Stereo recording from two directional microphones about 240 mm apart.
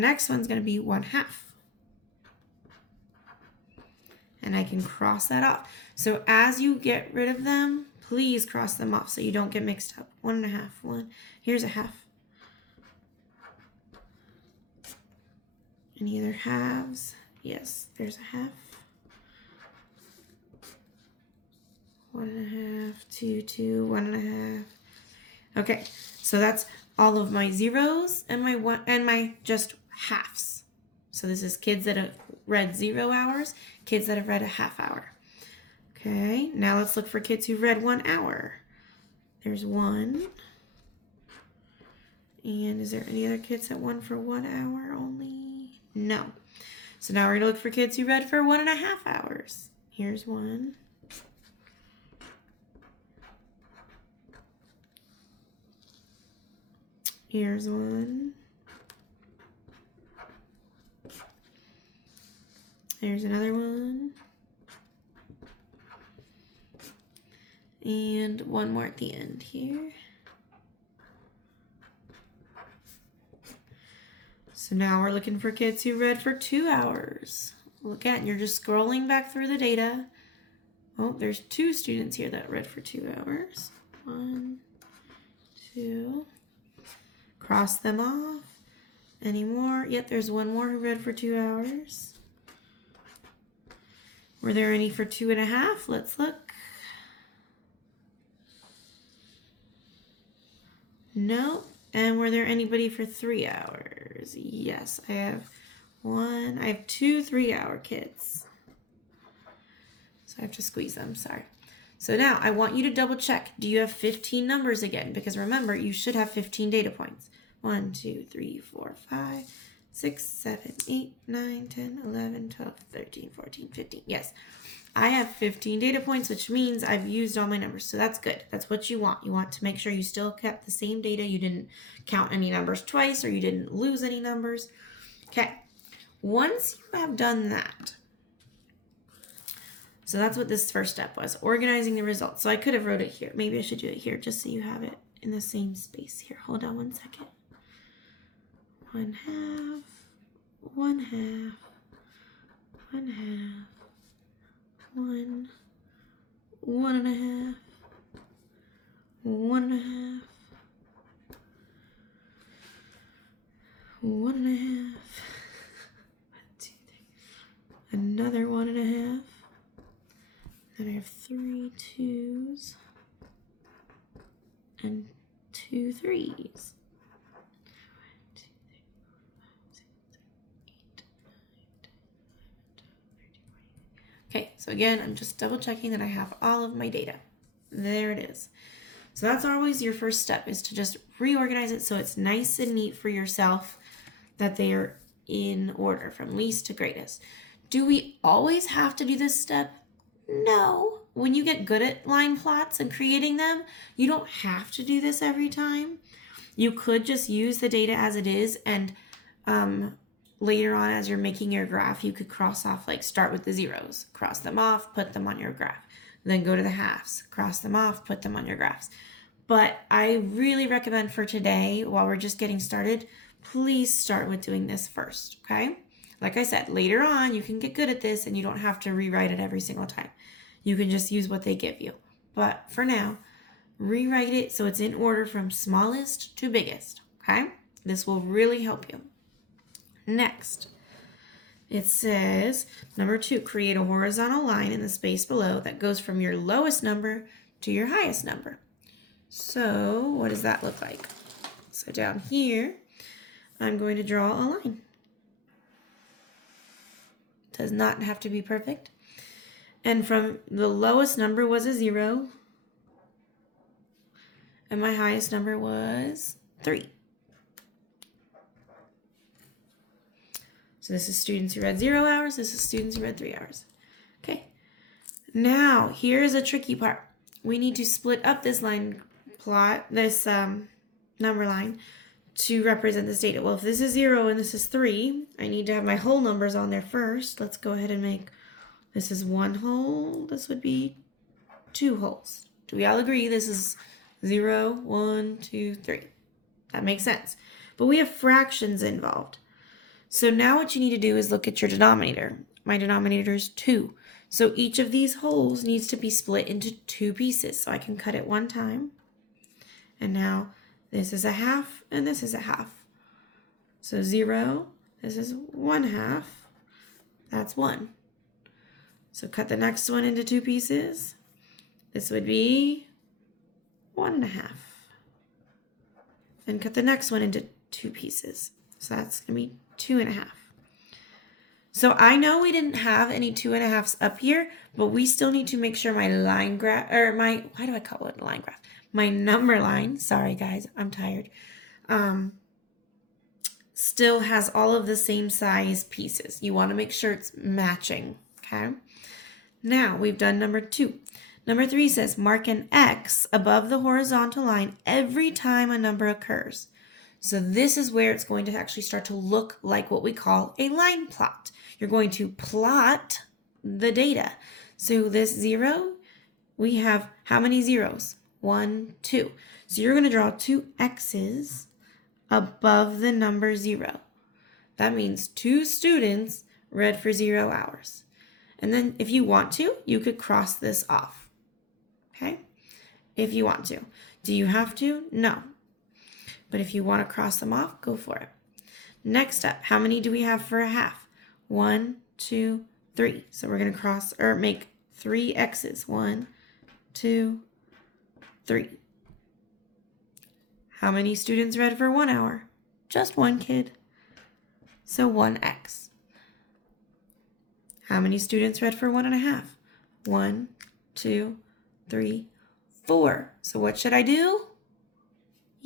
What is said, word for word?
Next one's going to be one half. And I can cross that off. So as you get rid of them, please cross them off so you don't get mixed up. One and a half, one. Here's a half. Any other halves? Yes, there's a half. One and a half, two, two, one and a half. Okay, so that's all of my zeros and my one and my just halves. So this is kids that have read zero hours, kids that have read a half hour. Okay, now let's look for kids who read one hour. There's one. And is there any other kids that won for one hour only? No. So now we're going to look for kids who read for one and a half hours. Here's one. Here's one. There's another one. And one more at the end here. So now we're looking for kids who read for two hours. Look at, you're just scrolling back through the data. Oh, there's two students here that read for two hours. One, two. Cross them off. Any more? Yep, there's one more who read for two hours. Were there any for two and a half? Let's look. Nope. And were there anybody for three hours? Yes, I have one. I have two three-hour kids. So I have to squeeze them, sorry. So now I want you to double check. Do you have fifteen numbers again? Because remember, you should have fifteen data points. one, two, three, four, five, six, seven, eight, nine, ten, eleven, twelve, thirteen, fourteen, fifteen. Yes, I have fifteen data points, which means I've used all my numbers. So that's good. That's what you want. You want to make sure you still kept the same data. You didn't count any numbers twice or you didn't lose any numbers. Okay, once you have done that, so that's what this first step was, organizing the results. So I could have wrote it here. Maybe I should do it here just so you have it in the same space here. Hold on one second. One half, one half, one half, one, one and a half, one and a half, one and a half, one, two, three, another one and a half, then I have three twos and two threes. Okay, so again, I'm just double checking that I have all of my data. There it is. So that's always your first step, is to just reorganize it so it's nice and neat for yourself, that they are in order from least to greatest. Do we always have to do this step? No. When you get good at line plots and creating them, you don't have to do this every time. You could just use the data as it is, and um, later on as you're making your graph, you could cross off, like start with the zeros, cross them off, put them on your graph. Then go to the halves, cross them off, put them on your graphs. But I really recommend for today, while we're just getting started, please start with doing this first, okay? Like I said, later on, you can get good at this and you don't have to rewrite it every single time. You can just use what they give you. But for now, rewrite it so it's in order from smallest to biggest, okay? This will really help you. Next, it says, number two, create a horizontal line in the space below that goes from your lowest number to your highest number. So what does that look like? So down here, I'm going to draw a line. Does not have to be perfect. And from the lowest number was a zero. And my highest number was three. So this is students who read zero hours. This is students who read three hours. Okay. Now, here's a tricky part. We need to split up this line plot, this um, number line, to represent this data. Well, if this is zero and this is three, I need to have my whole numbers on there first. Let's go ahead and make, this is one whole, this would be two wholes. Do we all agree this is zero, one, two, three? That makes sense. But we have fractions involved. So now what you need to do is look at your denominator. My denominator is two. So each of these wholes needs to be split into two pieces. So I can cut it one time. And now this is a half and this is a half. So zero, this is one half. That's one. So cut the next one into two pieces. This would be one and a half. And cut the next one into two pieces. So that's going to be two and a half. So I know we didn't have any two and a halves up here, but we still need to make sure my line graph, or my, why do I call it a line graph? My number line, sorry guys, I'm tired, um, still has all of the same size pieces. You want to make sure it's matching, okay? Now we've done number two. Number three says mark an X above the horizontal line every time a number occurs. So this is where it's going to actually start to look like what we call a line plot. You're going to plot the data. So this zero, we have how many zeros? One, two. So you're going to draw two X's above the number zero. That means two students read for zero hours. And then if you want to, you could cross this off. Okay? If you want to. Do you have to? No. But if you want to cross them off, go for it. Next up, how many do we have for a half? One, two, three. So we're going to cross or make three X's. One, two, three. How many students read for one hour? Just one kid. So one X. How many students read for one and a half? One, two, three, four. So what should I do?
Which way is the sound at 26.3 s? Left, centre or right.
Left.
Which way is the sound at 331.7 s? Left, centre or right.
Left.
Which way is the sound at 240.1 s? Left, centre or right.
Left.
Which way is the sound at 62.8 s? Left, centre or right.
Left.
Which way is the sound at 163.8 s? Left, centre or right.
Left.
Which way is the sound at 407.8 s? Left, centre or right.
Left.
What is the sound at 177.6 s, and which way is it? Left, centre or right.
Whispering, left.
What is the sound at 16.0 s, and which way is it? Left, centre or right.
Speech, left.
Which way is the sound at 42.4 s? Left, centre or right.
Left.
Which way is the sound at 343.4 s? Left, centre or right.
Left.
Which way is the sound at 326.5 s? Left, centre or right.
Left.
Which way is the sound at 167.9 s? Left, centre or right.
Left.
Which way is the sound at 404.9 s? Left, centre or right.
Left.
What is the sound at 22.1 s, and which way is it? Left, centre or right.
Speech, left.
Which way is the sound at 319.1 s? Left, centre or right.
Left.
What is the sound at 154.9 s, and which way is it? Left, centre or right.
Speech, left.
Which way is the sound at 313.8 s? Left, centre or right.
Left.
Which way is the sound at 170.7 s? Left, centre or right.
Left.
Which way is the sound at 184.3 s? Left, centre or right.
Left.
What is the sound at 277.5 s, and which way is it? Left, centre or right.
Speech, left.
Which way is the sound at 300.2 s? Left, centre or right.
Left.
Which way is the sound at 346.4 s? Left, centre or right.
Left.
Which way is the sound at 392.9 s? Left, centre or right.
Left.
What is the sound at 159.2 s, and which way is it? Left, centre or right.
Speech, left.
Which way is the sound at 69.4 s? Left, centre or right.
Left.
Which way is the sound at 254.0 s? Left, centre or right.
Left.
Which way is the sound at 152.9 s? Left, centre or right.
Left.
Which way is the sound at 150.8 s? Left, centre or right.
Left.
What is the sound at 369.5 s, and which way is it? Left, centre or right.
Speech, left.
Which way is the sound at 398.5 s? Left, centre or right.
Left.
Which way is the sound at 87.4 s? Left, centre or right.
Left.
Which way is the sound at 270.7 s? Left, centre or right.
Left.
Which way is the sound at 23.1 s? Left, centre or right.
Left.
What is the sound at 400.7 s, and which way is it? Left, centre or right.
Speech, left.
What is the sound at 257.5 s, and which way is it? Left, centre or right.
Speech, left.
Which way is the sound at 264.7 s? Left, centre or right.
Left.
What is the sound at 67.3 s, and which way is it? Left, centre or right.
Speech, left.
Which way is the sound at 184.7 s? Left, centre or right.
Left.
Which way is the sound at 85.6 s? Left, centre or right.
Left.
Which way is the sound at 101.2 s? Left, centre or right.
Left.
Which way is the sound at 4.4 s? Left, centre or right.
Left.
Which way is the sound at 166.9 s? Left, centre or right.
Left.